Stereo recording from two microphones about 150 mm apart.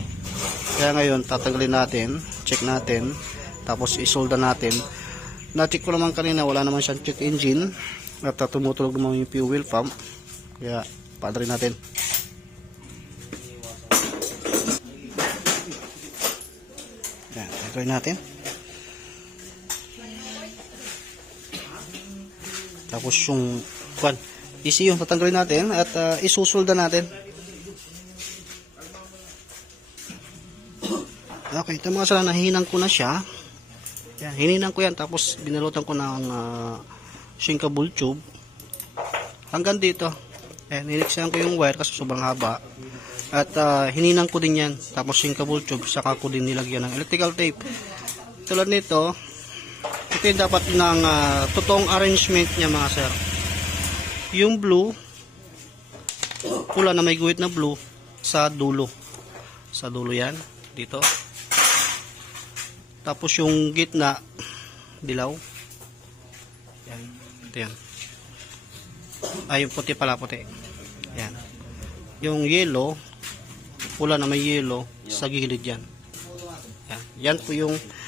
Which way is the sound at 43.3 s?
15° right (ahead or behind).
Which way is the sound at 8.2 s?
15° right (ahead or behind).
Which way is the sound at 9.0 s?
35° right (ahead or behind).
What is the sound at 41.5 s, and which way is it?
Speech, centre (ahead or behind).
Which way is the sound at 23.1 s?
10° right (ahead or behind).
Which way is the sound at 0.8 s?
10° right (ahead or behind).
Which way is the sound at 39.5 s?
15° right (ahead or behind).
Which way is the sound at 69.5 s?
Centre (ahead or behind).